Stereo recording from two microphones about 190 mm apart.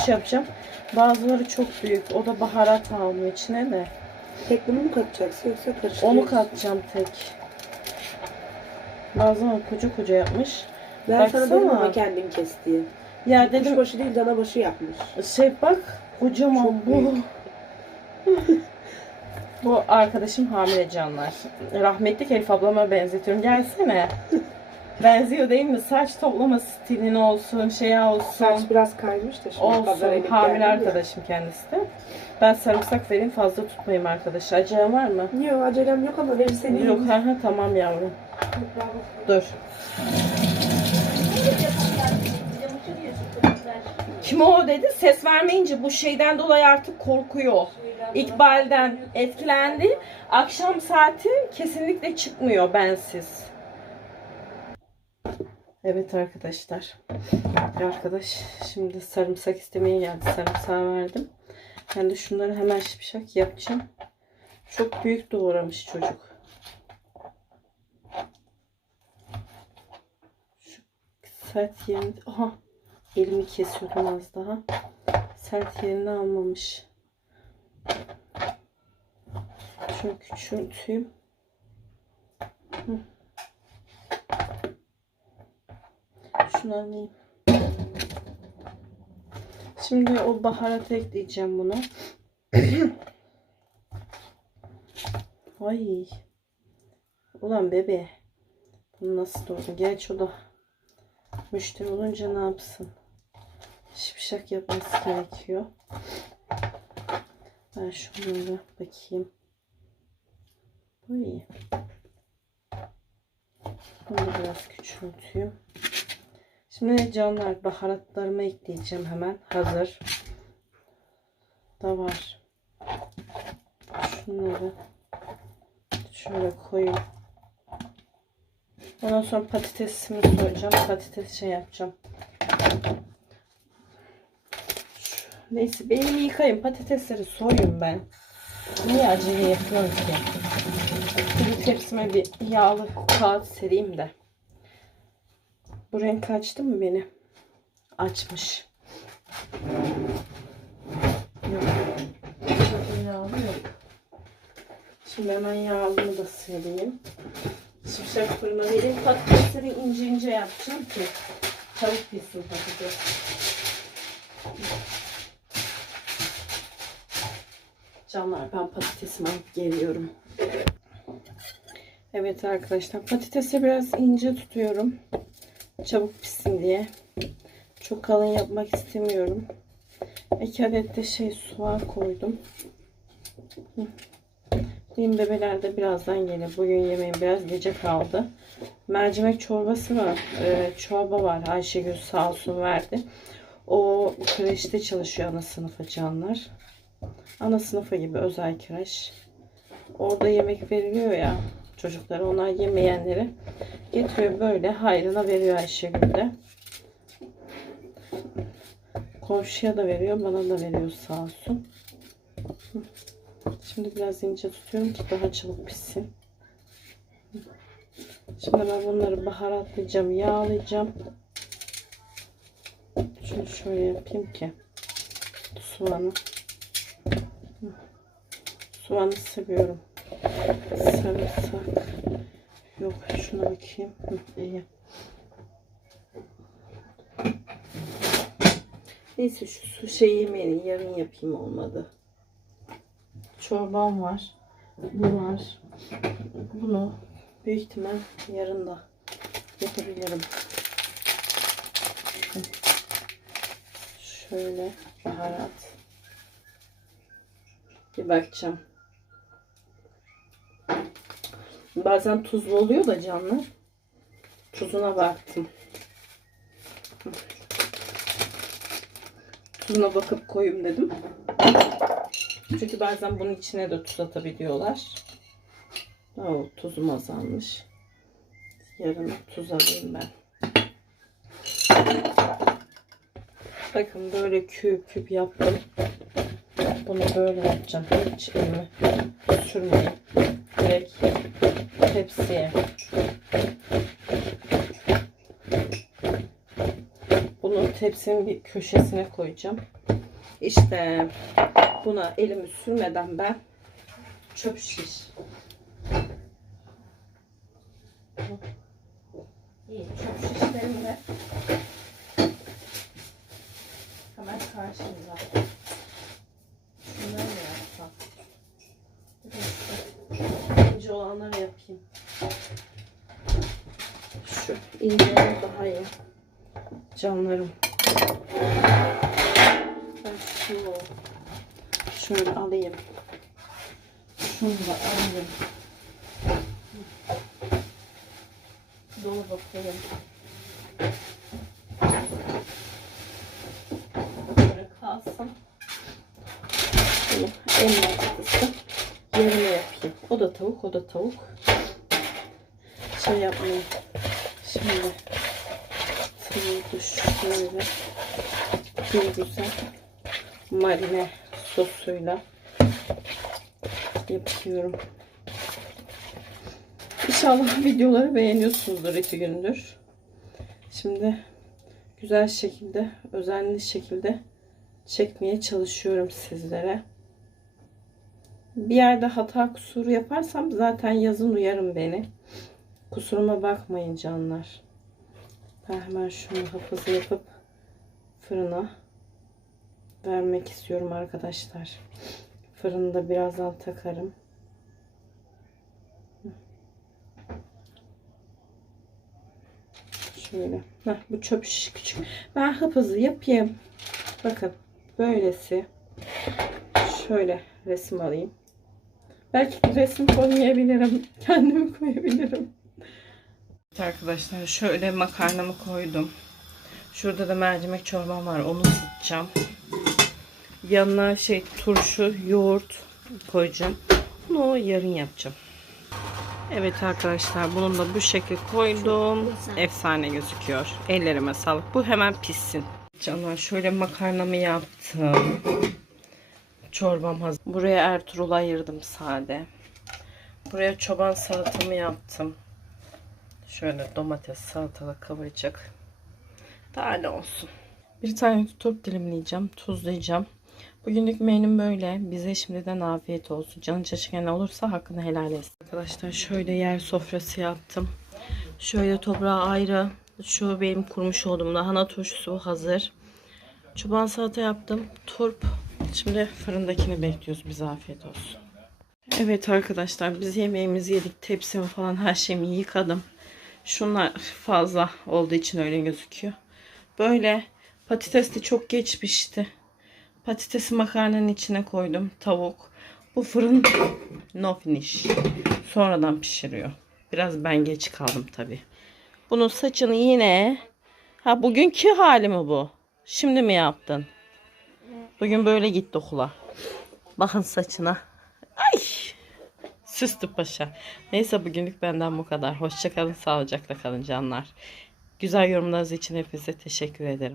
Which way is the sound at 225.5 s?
Centre (ahead or behind).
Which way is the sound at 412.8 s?
Centre (ahead or behind).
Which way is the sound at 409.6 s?
Centre (ahead or behind).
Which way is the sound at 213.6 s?
Centre (ahead or behind).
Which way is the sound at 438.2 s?
5° right (ahead or behind).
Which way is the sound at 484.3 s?
5° right (ahead or behind).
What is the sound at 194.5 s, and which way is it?
Speech, centre (ahead or behind).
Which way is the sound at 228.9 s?
Centre (ahead or behind).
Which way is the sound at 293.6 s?
Centre (ahead or behind).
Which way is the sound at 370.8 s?
Centre (ahead or behind).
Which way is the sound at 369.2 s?
Centre (ahead or behind).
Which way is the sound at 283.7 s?
Centre (ahead or behind).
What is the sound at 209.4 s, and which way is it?
Speech, centre (ahead or behind).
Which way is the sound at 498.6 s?
10° left (ahead or behind).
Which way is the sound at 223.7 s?
Centre (ahead or behind).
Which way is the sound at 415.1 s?
5° right (ahead or behind).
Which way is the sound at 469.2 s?
5° left (ahead or behind).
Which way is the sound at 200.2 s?
Centre (ahead or behind).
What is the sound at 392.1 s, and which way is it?
Speech, centre (ahead or behind).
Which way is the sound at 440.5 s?
5° right (ahead or behind).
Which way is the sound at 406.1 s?
5° left (ahead or behind).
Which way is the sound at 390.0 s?
Centre (ahead or behind).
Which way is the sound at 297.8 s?
10° left (ahead or behind).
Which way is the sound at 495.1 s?
Centre (ahead or behind).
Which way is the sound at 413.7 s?
5° right (ahead or behind).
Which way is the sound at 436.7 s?
5° right (ahead or behind).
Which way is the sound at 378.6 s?
Centre (ahead or behind).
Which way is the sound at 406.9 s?
Centre (ahead or behind).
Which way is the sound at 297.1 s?
Centre (ahead or behind).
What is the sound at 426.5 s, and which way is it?
Speech, 5° right (ahead or behind).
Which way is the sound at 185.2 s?
Centre (ahead or behind).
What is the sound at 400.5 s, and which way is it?
Speech, centre (ahead or behind).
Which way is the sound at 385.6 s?
Centre (ahead or behind).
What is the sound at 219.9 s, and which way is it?
Speech, centre (ahead or behind).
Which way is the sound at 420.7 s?
10° right (ahead or behind).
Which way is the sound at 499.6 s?
5° left (ahead or behind).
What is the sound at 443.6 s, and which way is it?
Speech, 10° right (ahead or behind).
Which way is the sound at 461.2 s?
5° right (ahead or behind).